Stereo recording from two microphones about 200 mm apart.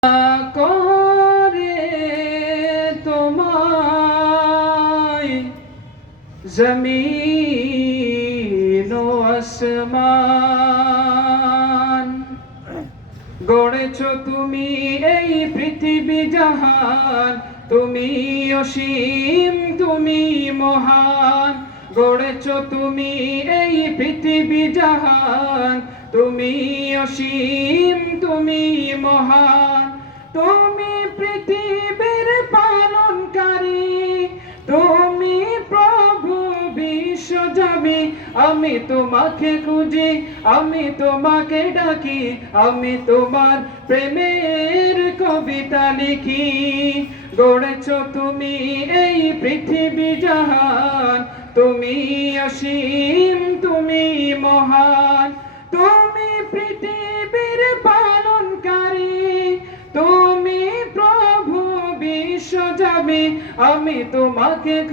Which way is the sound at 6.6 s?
50° left (ahead or behind).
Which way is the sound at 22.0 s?
55° left (ahead or behind).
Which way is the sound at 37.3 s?
50° left (ahead or behind).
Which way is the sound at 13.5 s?
55° left (ahead or behind).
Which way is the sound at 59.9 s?
50° left (ahead or behind).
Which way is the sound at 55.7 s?
55° left (ahead or behind).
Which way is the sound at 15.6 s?
55° left (ahead or behind).